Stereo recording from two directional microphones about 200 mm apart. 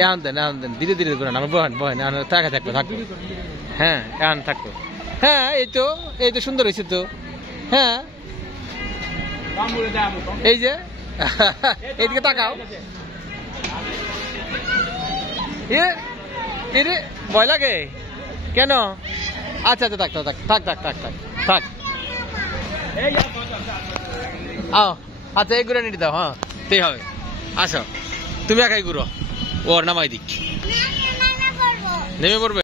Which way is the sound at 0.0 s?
20° right (ahead or behind).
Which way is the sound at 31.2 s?
45° right (ahead or behind).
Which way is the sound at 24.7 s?
5° left (ahead or behind).